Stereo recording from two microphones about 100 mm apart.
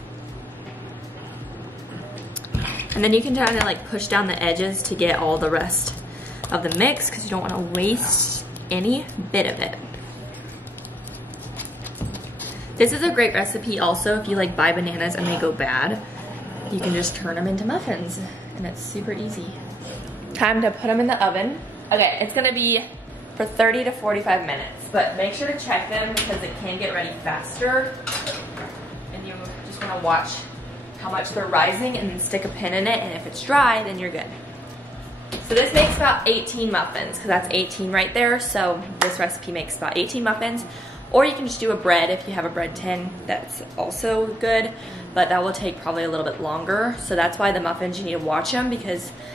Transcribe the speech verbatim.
And then you can try to like push down the edges to get all the rest of the mix because you don't want to waste any bit of it. This is a great recipe also if you like buy bananas and they go bad. You can just turn them into muffins and it's super easy. Time to put them in the oven. Okay, it's gonna be for thirty to forty-five minutes, but make sure to check them because it can get ready faster. And you just wanna watch how much they're rising and then stick a pin in it, and if it's dry, then you're good. So this makes about eighteen muffins because that's eighteen right there. So this recipe makes about eighteen muffins. Or you can just do a bread if you have a bread tin, that's also good, but that will take probably a little bit longer. So that's why the muffins, you need to watch them because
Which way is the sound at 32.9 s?
10° left (ahead or behind).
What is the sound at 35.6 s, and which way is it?
A woman's voice, 15° left (ahead or behind).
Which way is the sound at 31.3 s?
20° left (ahead or behind).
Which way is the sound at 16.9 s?
15° left (ahead or behind).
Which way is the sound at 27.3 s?
5° left (ahead or behind).